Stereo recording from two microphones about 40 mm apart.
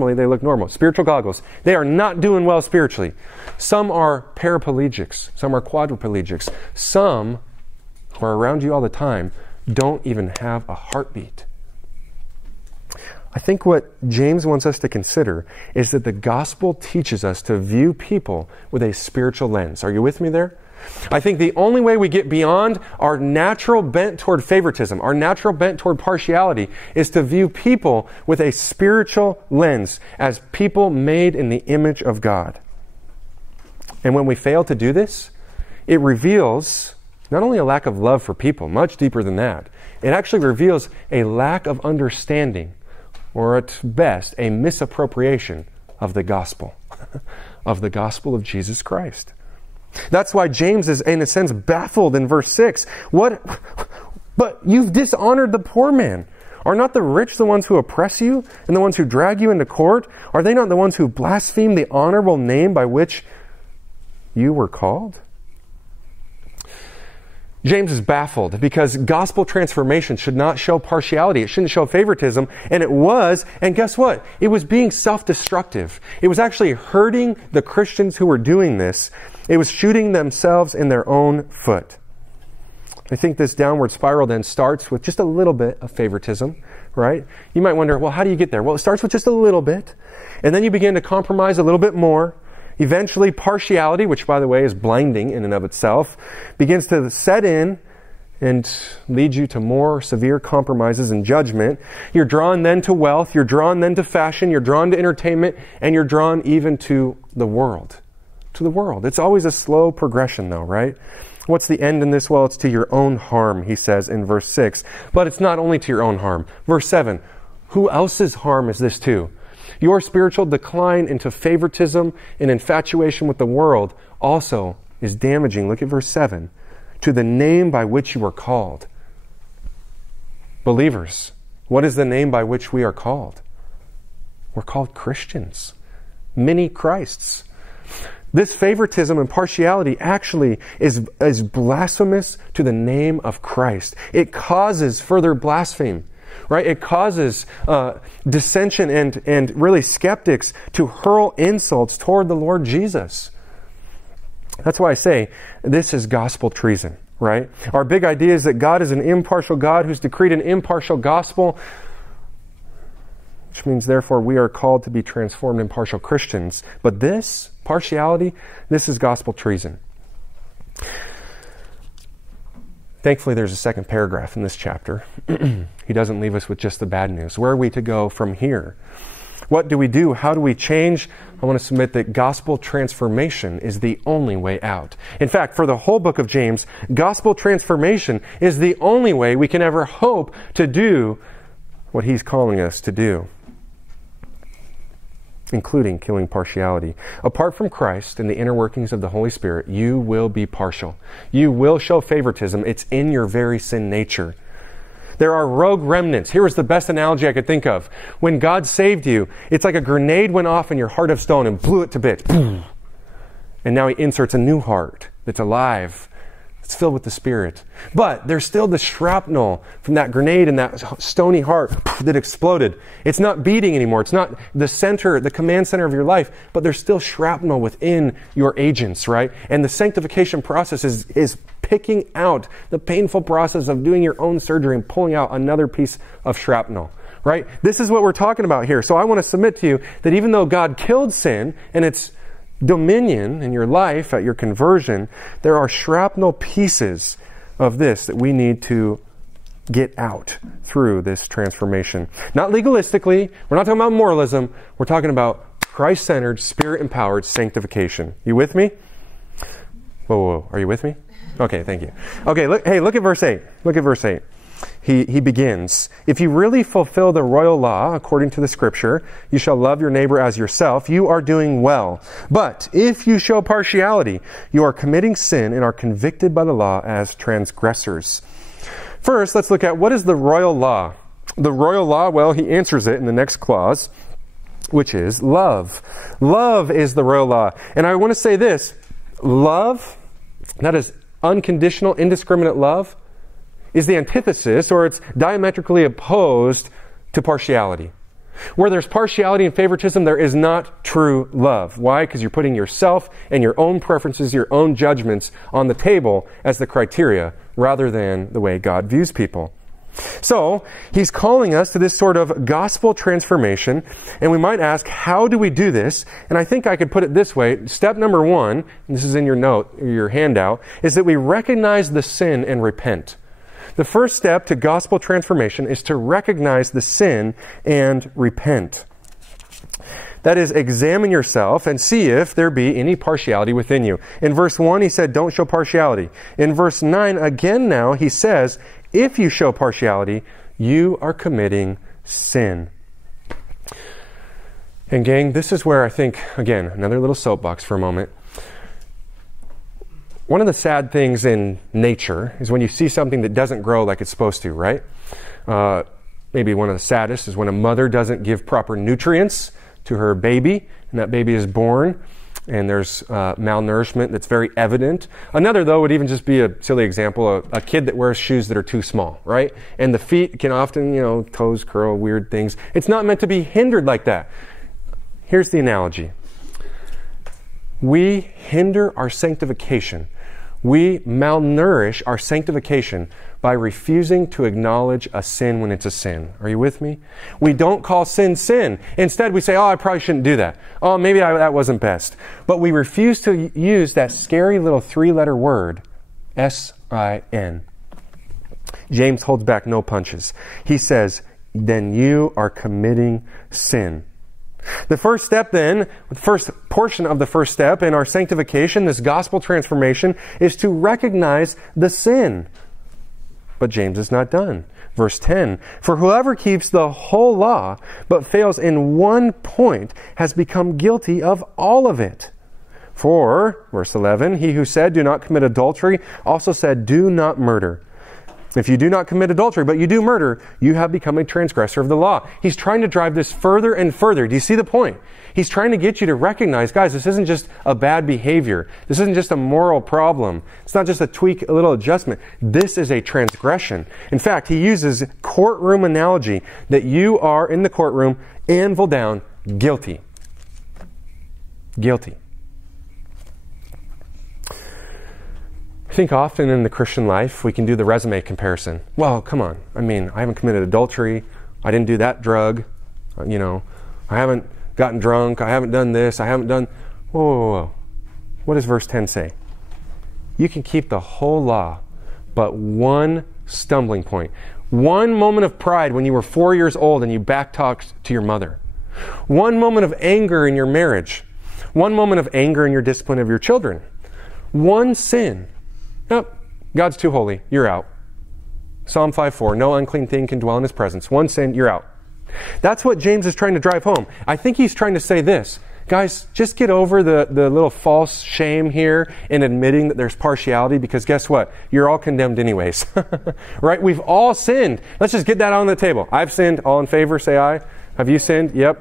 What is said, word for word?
they look normal. Spiritual goggles. They are not doing well spiritually. Some are paraplegics. Some are quadriplegics. Some who are around you all the time don't even have a heartbeat. I think what James wants us to consider is that the gospel teaches us to view people with a spiritual lens. Are you with me there? I think the only way we get beyond our natural bent toward favoritism, our natural bent toward partiality, is to view people with a spiritual lens as people made in the image of God. And when we fail to do this, it reveals not only a lack of love for people, much deeper than that, it actually reveals a lack of understanding, or at best, a misappropriation of the gospel, of the gospel of Jesus Christ. That's why James is, in a sense, baffled in verse six. What? But you've dishonored the poor man. Are not the rich the ones who oppress you and the ones who drag you into court? Are they not the ones who blaspheme the honorable name by which you were called? James is baffled because gospel transformation should not show partiality. It shouldn't show favoritism. And it was. And guess what? It was being self-destructive. It was actually hurting the Christians who were doing this. It was shooting themselves in their own foot. I think this downward spiral then starts with just a little bit of favoritism, right? You might wonder, well, how do you get there? Well, it starts with just a little bit. And then you begin to compromise a little bit more. Eventually, partiality, which, by the way, is blinding in and of itself, begins to set in and lead you to more severe compromises and judgment. You're drawn then to wealth. You're drawn then to fashion. You're drawn to entertainment. And you're drawn even to the world. To the world. It's always a slow progression, though, right? What's the end in this? Well, it's to your own harm, he says in verse six. But it's not only to your own harm. Verse seven, who else's harm is this to? Your spiritual decline into favoritism and infatuation with the world also is damaging. Look at verse seven. To the name by which you are called. Believers, what is the name by which we are called? We're called Christians. Many Christs. This favoritism and partiality actually is, is blasphemous to the name of Christ. It causes further blasphemy. Right? It causes uh, dissension and, and really skeptics to hurl insults toward the Lord Jesus. That's why I say this is gospel treason, right? Our big idea is that God is an impartial God who's decreed an impartial gospel, which means therefore we are called to be transformed impartial Christians. But this, partiality, this is gospel treason. Thankfully, there's a second paragraph in this chapter. He doesn't leave us with just the bad news. Where are we to go from here? What do we do? How do we change? I want to submit that gospel transformation is the only way out. In fact, for the whole book of James, gospel transformation is the only way we can ever hope to do what he's calling us to do, including killing partiality. Apart from Christ and the inner workings of the Holy Spirit, you will be partial. You will show favoritism. It's in your very sin nature. There are rogue remnants. Here was the best analogy I could think of. When God saved you, it's like a grenade went off in your heart of stone and blew it to bits. And now he inserts a new heart that's alive. It's filled with the Spirit. But there's still the shrapnel from that grenade and that stony heart that exploded. It's not beating anymore. It's not the center, the command center of your life, but there's still shrapnel within your agents, right? And the sanctification process is, is picking out the painful process of doing your own surgery and pulling out another piece of shrapnel. Right? This is what we're talking about here. So I want to submit to you that even though God killed sin and its dominion in your life at your conversion, there are shrapnel pieces of this that we need to get out through this transformation. Not legalistically. We're not talking about moralism. We're talking about Christ-centered, Spirit-empowered sanctification. You with me? Whoa, whoa, are you with me? Okay, thank you. Okay, look, hey, look at verse eight. Look at verse eight. He, he begins, if you really fulfill the royal law, according to the scripture, you shall love your neighbor as yourself, you are doing well. But if you show partiality, you are committing sin and are convicted by the law as transgressors. First, let's look at what is the royal law. The royal law, well, he answers it in the next clause, which is love. Love is the royal law. And I want to say this, love, that is unconditional, indiscriminate love, is the antithesis, or it's diametrically opposed to partiality. Where there's partiality and favoritism, there is not true love. Why? Because you're putting yourself and your own preferences, your own judgments on the table as the criteria, rather than the way God views people. So, he's calling us to this sort of gospel transformation, and we might ask, how do we do this? And I think I could put it this way. Step number one, and this is in your note, your handout, is that we recognize the sin and repent. The first step to gospel transformation is to recognize the sin and repent. That is, examine yourself and see if there be any partiality within you. In verse one, he said, don't show partiality. In verse nine, again now, he says, if you show partiality, you are committing sin. And gang, this is where I think, again, another little soapbox for a moment. One of the sad things in nature is when you see something that doesn't grow like it's supposed to, right? Uh, maybe one of the saddest is when a mother doesn't give proper nutrients to her baby, and that baby is born, and there's uh, malnourishment that's very evident. Another, though, would even just be a silly example, a, a kid that wears shoes that are too small, right? And the feet can often, you know, toes curl, weird things. It's not meant to be hindered like that. Here's the analogy. We hinder our sanctification. We malnourish our sanctification by refusing to acknowledge a sin when it's a sin. Are you with me? We don't call sin sin. Instead, we say, oh, I probably shouldn't do that. Oh, maybe I, that wasn't best. But we refuse to use that scary little three-letter word, S I N. James holds back no punches. He says, then you are committing sin. The first step then, the first portion of the first step in our sanctification, this gospel transformation, is to recognize the sin. But James is not done. Verse ten, for whoever keeps the whole law but fails in one point has become guilty of all of it. For, verse eleven, he who said, do not commit adultery, also said, do not murder. If you do not commit adultery, but you do murder, you have become a transgressor of the law. He's trying to drive this further and further. Do you see the point? He's trying to get you to recognize, guys, this isn't just a bad behavior. This isn't just a moral problem. It's not just a tweak, a little adjustment. This is a transgression. In fact, he uses courtroom analogy that you are in the courtroom, anvil down, guilty. Guilty. I think often in the Christian life, we can do the resume comparison. Well, come on. I mean, I haven't committed adultery. I didn't do that drug. You know, I haven't gotten drunk. I haven't done this. I haven't done... Whoa, whoa, whoa. What does verse ten say? You can keep the whole law, but one stumbling point. One moment of pride when you were four years old and you backtalked to your mother. One moment of anger in your marriage. One moment of anger in your discipline of your children. One sin. Nope, God's too holy. You're out. Psalm five four, no unclean thing can dwell in his presence. One sin, you're out. That's what James is trying to drive home. I think he's trying to say this. Guys, just get over the, the little false shame here in admitting that there's partiality, because guess what? You're all condemned anyways. Right? We've all sinned. Let's just get that on the table. I've sinned. All in favor, say aye. Have you sinned? Yep.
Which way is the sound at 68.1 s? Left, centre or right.
Centre.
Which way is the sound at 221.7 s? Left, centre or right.
Right.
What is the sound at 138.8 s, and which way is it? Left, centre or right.
Speech, right.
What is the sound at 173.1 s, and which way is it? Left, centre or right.
Speech, right.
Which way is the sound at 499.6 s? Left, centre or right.
Right.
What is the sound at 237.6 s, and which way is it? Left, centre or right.
Speech, right.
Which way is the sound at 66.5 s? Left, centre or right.
Right.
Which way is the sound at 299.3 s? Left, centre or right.
Centre.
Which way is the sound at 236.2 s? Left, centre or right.
Right.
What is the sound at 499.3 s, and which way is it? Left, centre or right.
A man's voice, right.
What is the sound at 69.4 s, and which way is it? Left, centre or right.
Speech, right.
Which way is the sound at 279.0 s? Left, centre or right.
Right.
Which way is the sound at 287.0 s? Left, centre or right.
Centre.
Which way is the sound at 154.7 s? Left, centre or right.
Right.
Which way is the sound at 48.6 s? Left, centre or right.
Right.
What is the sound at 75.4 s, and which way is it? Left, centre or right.
Speech, centre.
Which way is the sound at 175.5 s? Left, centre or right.
Centre.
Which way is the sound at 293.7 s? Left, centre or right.
Right.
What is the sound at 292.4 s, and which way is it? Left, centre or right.
Speech, right.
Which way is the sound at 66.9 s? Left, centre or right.
Right.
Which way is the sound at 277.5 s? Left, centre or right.
Right.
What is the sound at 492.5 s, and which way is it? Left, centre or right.
A man's voice, right.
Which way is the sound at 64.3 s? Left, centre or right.
Right.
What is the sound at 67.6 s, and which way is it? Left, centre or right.
Speech, right.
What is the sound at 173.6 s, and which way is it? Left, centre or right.
Speech, right.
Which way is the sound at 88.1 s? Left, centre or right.
Right.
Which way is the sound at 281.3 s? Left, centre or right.
Right.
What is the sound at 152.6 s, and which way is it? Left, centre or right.
Speech, right.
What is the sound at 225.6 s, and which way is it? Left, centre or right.
Speech, right.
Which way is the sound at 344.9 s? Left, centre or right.
Right.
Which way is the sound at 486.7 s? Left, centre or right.
Centre.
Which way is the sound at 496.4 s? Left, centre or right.
Right.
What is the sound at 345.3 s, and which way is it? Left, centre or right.
Speech, right.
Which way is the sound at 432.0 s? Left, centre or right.
Right.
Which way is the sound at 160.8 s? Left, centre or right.
Right.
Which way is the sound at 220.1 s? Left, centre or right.
Right.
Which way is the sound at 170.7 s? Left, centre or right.
Right.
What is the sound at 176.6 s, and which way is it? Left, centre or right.
Speech, right.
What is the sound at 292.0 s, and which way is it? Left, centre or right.
Speech, right.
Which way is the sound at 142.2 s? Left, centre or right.
Right.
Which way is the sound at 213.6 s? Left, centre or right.
Right.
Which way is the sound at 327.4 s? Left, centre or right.
Right.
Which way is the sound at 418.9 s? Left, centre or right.
Right.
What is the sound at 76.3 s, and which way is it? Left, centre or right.
Speech, right.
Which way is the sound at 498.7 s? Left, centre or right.
Centre.